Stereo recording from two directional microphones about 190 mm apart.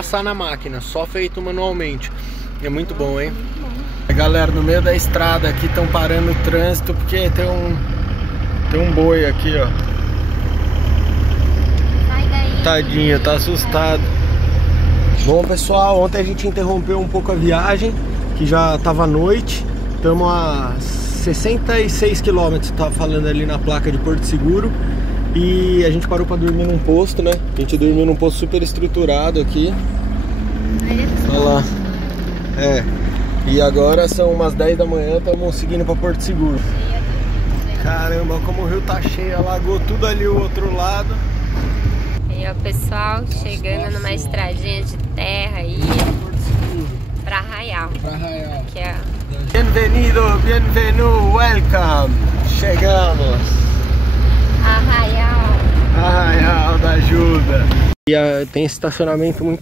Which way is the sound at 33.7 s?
40° right (ahead or behind).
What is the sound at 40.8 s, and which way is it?
Speech, 5° left (ahead or behind).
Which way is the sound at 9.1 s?
15° left (ahead or behind).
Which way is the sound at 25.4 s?
5° right (ahead or behind).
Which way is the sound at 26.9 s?
35° right (ahead or behind).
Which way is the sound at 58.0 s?
Centre (ahead or behind).